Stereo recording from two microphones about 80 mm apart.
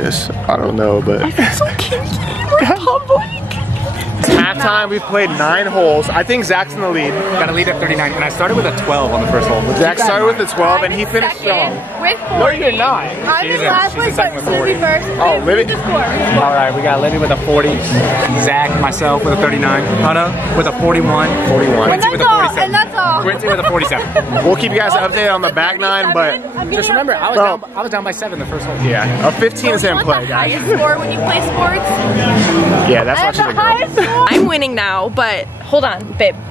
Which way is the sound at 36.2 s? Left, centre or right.
Centre.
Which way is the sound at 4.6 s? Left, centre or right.
Centre.